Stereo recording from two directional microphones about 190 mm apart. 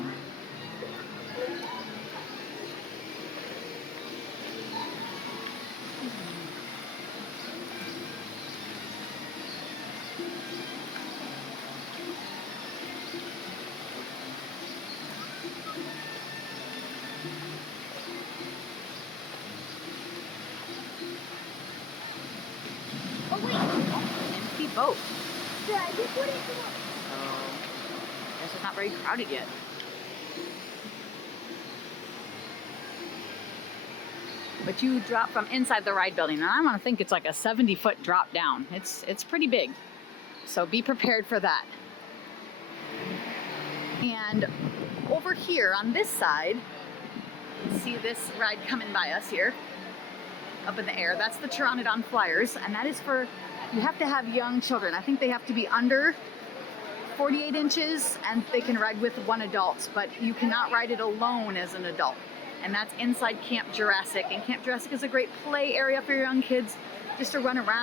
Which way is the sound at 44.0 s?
20° left (ahead or behind).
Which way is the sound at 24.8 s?
5° left (ahead or behind).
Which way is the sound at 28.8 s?
5° left (ahead or behind).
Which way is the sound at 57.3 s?
15° left (ahead or behind).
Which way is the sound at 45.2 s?
15° left (ahead or behind).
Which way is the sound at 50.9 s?
10° left (ahead or behind).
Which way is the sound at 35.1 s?
5° left (ahead or behind).